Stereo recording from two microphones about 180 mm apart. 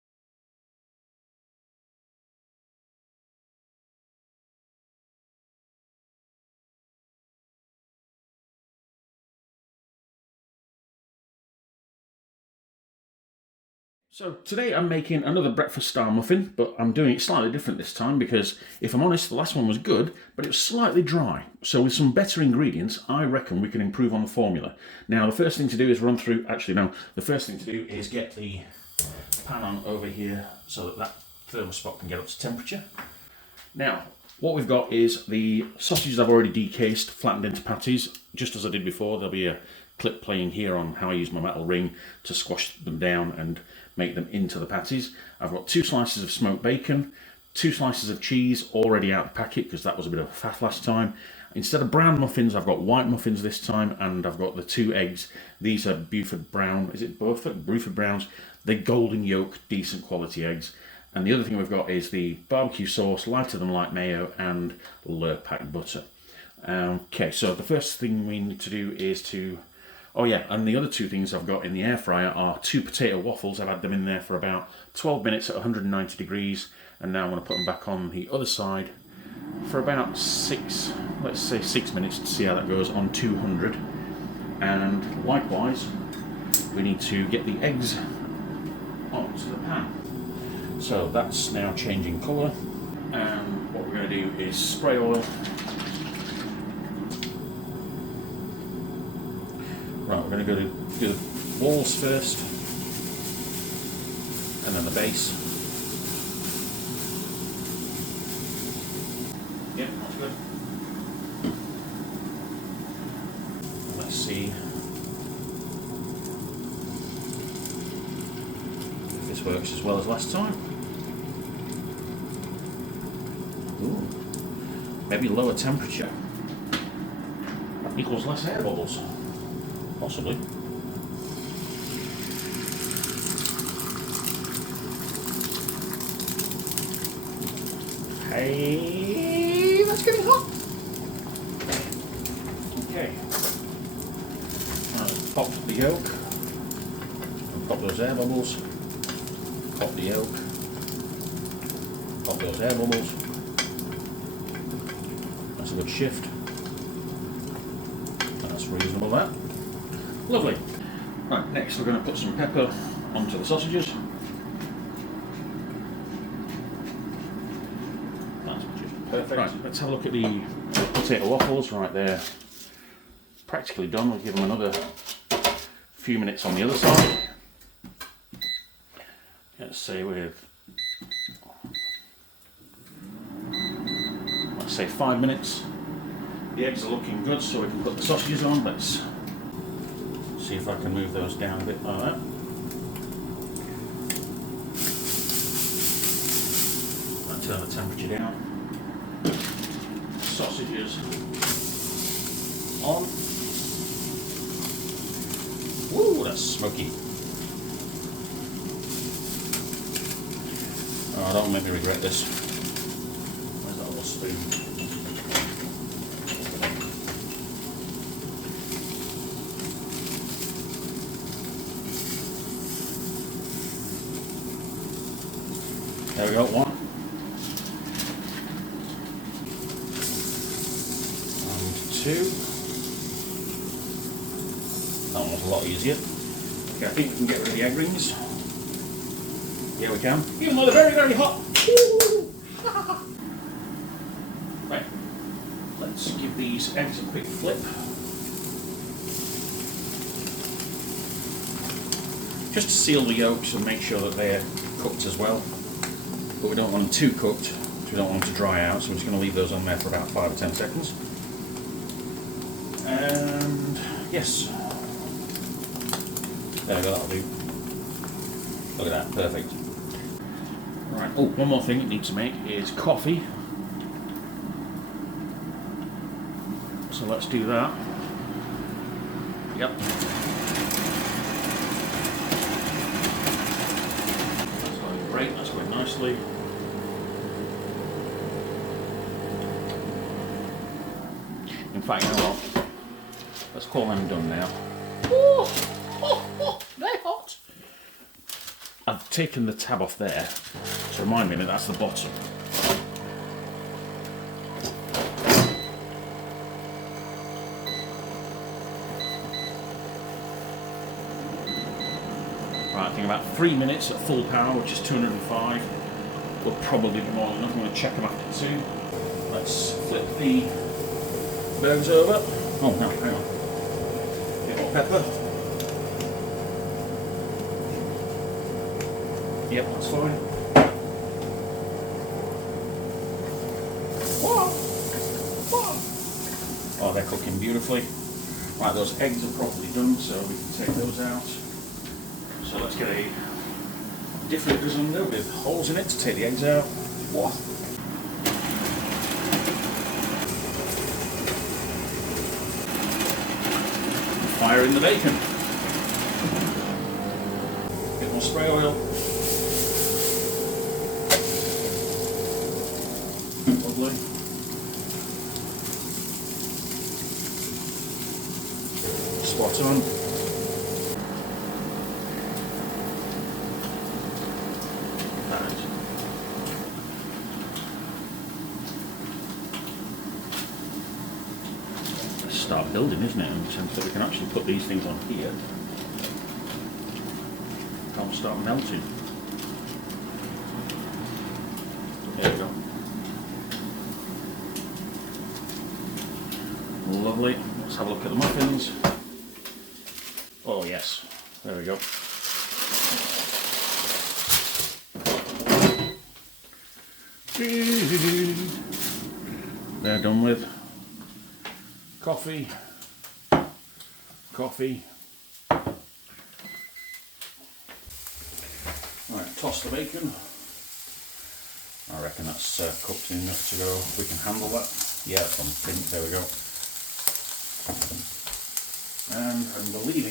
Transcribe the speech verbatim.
So today I'm making another breakfast star muffin, but I'm doing it slightly different this time because, if I'm honest, the last one was good, but it was slightly dry. So with some better ingredients, I reckon we can improve on the formula. Now the first thing to do is run through, actually no, the first thing to do is get the pan on over here so that that thermostat can get up to temperature. Now, what we've got is the sausages I've already decased, flattened into patties, just as I did before. There'll be a clip playing here on how I use my metal ring to squash them down and make them into the patties. I've got two slices of smoked bacon, two slices of cheese already out of the packet because that was a bit of a faff last time. Instead of brown muffins, I've got white muffins this time, and I've got the two eggs. These are Buford Brown, is it Burford? Bruford Browns? They're golden yolk, decent quality eggs. And the other thing we've got is the barbecue sauce, lighter than light mayo, and Lurpak butter. Okay, so the first thing we need to do is to Oh yeah, and the other two things I've got in the air fryer are two potato waffles. I've had them in there for about twelve minutes at one hundred ninety degrees, and now I'm going to put them back on the other side for about six, let's say six minutes to see how that goes on two hundred. And likewise, we need to get the eggs onto the pan. So that's now changing colour, and what we're going to do is spray oil. Right, we're going to go to do the walls first, and then the base. Yep, that's good. Let's see if this works as well as last time. Ooh, maybe lower temperature equals less air bubbles. Possibly. Hey, that's getting hot. Okay. Right, pop the yolk. Pop those air bubbles. Pop the yolk. Pop those air bubbles. That's a good shift. That's reasonable, that. Lovely. Right, next we're going to put some pepper onto the sausages. That's just perfect. Right, let's have a look at the potato waffles right there. Practically done. We'll give them another few minutes on the other side. Let's say with, let's say five minutes. The eggs are looking good, so we can put the sausages on. Let's see if I can move those down a bit like that. I'll turn the temperature down. Sausages on. Woo, that's smoky. Oh, don't make me regret this. Where's that little spoon? There we go, one. And two. That one's a lot easier. Okay, I think we can get rid of the egg rings. Yeah, we can. Even though they're very, very hot. Right. Let's give these eggs a quick flip. Just to seal the yolks and make sure that they're cooked as well. But we don't want them too cooked, because we don't want them to dry out, so I'm just going to leave those on there for about five or ten seconds. And yes. There we go, that'll do. Look at that, perfect. Right, oh, one more thing it needs to make is coffee. So let's do that. Yep. That's going great, that's going nicely. In fact, you know what? Let's call them done now. Oh, oh, oh, they're hot. I've taken the tab off there to remind me that that's the bottom. Right, I think about three minutes at full power, which is two hundred and five, will probably be more than enough. I'm going to check them after two. Let's flip the burgers over. Oh no, hang on. Bit more pepper. Yep, that's fine. Whoa. Whoa. Oh, they're cooking beautifully. Right, those eggs are properly done, so we can take those out. So let's get a different grizzle with holes in it to take the eggs out. Whoa. Fire in the bacon. Bit more spray oil. Lovely. Spot on. That. Let's start building, isn't it? In the sense that we can actually put these things on here. Can't start melting. There we go. Lovely. Let's have a look at the muffins. Oh yes, there we go. They're done with. Coffee. Coffee. Right, toss the bacon. I reckon that's uh, cooked enough to go. We can handle that. Yeah, from pink. There we go. And I'm believing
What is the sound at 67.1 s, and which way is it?
Speech, 45° left (ahead or behind).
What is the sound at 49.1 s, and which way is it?
Speech, 60° left (ahead or behind).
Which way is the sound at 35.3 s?
55° left (ahead or behind).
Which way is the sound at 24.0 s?
60° left (ahead or behind).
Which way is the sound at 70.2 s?
5° left (ahead or behind).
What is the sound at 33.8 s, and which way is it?
Speech, 55° left (ahead or behind).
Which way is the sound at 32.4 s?
40° right (ahead or behind).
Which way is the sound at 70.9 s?
60° left (ahead or behind).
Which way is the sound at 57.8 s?
50° left (ahead or behind).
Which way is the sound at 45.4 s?
55° left (ahead or behind).